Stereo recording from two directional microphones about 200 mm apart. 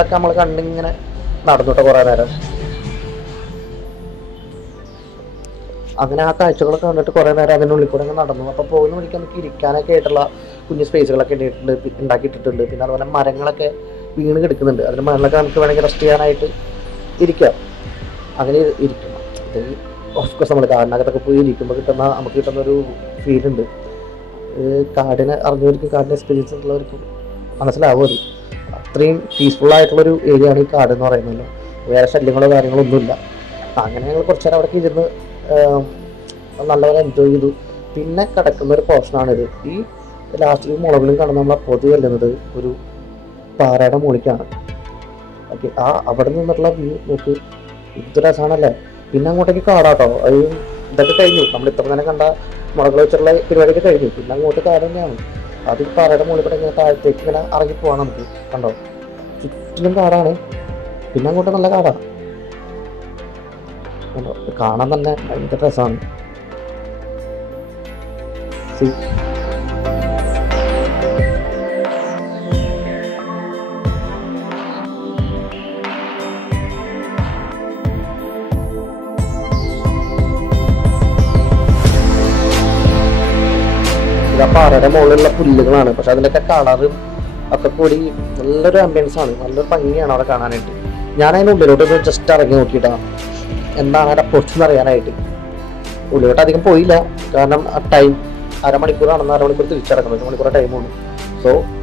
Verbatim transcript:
അതൊക്കെ നമ്മൾ കണ്ടിങ്ങനെ നടന്നുട്ടോ കുറേ നേരം. അങ്ങനെ ആ കാഴ്ചകളൊക്കെ കണ്ടിട്ട് കുറേ നേരം അതിനുള്ളിൽ കൂടെ അങ്ങനെ നടന്നു. അപ്പോൾ പോകുന്ന വഴിക്ക് നമുക്ക് ഇരിക്കാനൊക്കെ ആയിട്ടുള്ള കുഞ്ഞു സ്പേസുകളൊക്കെ ഇട്ടിട്ടുണ്ട് ഉണ്ടാക്കിയിട്ടിട്ടുണ്ട്. പിന്നെ അതുപോലെ മരങ്ങളൊക്കെ വീണ് കിടക്കുന്നുണ്ട്. അതിന് മരങ്ങളൊക്കെ നമുക്ക് വേണമെങ്കിൽ റെസ്റ്റ് ചെയ്യാനായിട്ട് ഇരിക്കാം. അങ്ങനെ ഇരിക്കണം. ഇത് ഓഫ്കോഴ്സ് നമ്മൾ കാടിനകത്തൊക്കെ പോയി ഇരിക്കുമ്പോൾ കിട്ടുന്ന നമുക്ക് കിട്ടുന്നൊരു ഫീലുണ്ട്. കാടിനെ അറിഞ്ഞവർക്കും കാടിനെ എക്സ്പീരിയൻസ് ഉള്ളവർക്കും മനസ്സിലാവും അത്. അത്രയും പീസ്ഫുള്ളായിട്ടുള്ളൊരു ഏരിയ ആണ് ഈ കാട് എന്ന് പറയുന്നല്ലോ. വേറെ ശല്യങ്ങളോ കാര്യങ്ങളോ ഒന്നുമില്ല. അങ്ങനെ ഞങ്ങൾ കുറച്ച് നേരം അവിടെ ഇരുന്ന് നല്ലപോലെ എൻജോയ് ചെയ്തു. പിന്നെ കിടക്കുന്ന ഒരു പോർഷനാണിത്. ഈ ലാസ്റ്റ് മുളകിലും കാണുന്ന നമ്മളെ പൊതു ചെല്ലുന്നത് ഒരു പാറയുടെ മുകളിലേക്കാണ്. ഓക്കെ, ആ അവിടെ നിന്നിട്ടുള്ള വ്യൂ നോക്ക്, ഇത് രസമാണല്ലേ. പിന്നെ അങ്ങോട്ടേക്ക് കാടാട്ടോ. അത് ഇതൊക്കെ കഴിഞ്ഞു. നമ്മൾ ഇത്ര നേരം കണ്ട മുളകൾ വെച്ചിട്ടുള്ള പരിപാടിയൊക്കെ കഴിഞ്ഞു. പിന്നെ അങ്ങോട്ട് കാട് തന്നെയാണ്. അത് പാറയുടെ മുകളിൽ കൂടെ ഇങ്ങനെ താഴത്തേക്ക് ഇങ്ങനെ ഇറങ്ങി പോവാൻ നമുക്ക് കണ്ടോ. ചുറ്റിലും കാടാണ്. പിന്നെ അങ്ങോട്ട് നല്ല കാടാണ് കണ്ടോ. കാണാൻ തന്നെ ഭയങ്കര രസമാണ്. പാറയുടെ മുകളിലുള്ള പുല്ലുകളാണ്. പക്ഷെ അതിൻ്റെയൊക്കെ കളറും ഒക്കെ കൂടി നല്ലൊരു ആംബിയൻസ് ആണ്. നല്ലൊരു ഭംഗിയാണ് അവിടെ കാണാനായിട്ട്. ഞാൻ അതിന് ഉള്ളിലോട്ട് ജസ്റ്റ് ഇറങ്ങി നോക്കിയിട്ടാണ് എന്താണ് അവിടെ പൊറത്തെന്ന് അറിയാനായിട്ട്. ഉള്ളിലോട്ട് അധികം പോയില്ല. കാരണം ആ ടൈം അരമണിക്കൂറാണെന്ന് അരമണിക്കൂർ തിരിച്ചടക്കണം. ഒരു മണിക്കൂർ ടൈമുള്ളൂ. സോ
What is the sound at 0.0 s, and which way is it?
Speech, 20° right (ahead or behind).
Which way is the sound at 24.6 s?
10° right (ahead or behind).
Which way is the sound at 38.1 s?
15° right (ahead or behind).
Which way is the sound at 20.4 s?
5° right (ahead or behind).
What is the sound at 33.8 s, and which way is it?
Speech, 20° right (ahead or behind).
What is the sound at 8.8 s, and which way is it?
Speech, 15° right (ahead or behind).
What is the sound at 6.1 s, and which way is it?
Speech, 10° right (ahead or behind).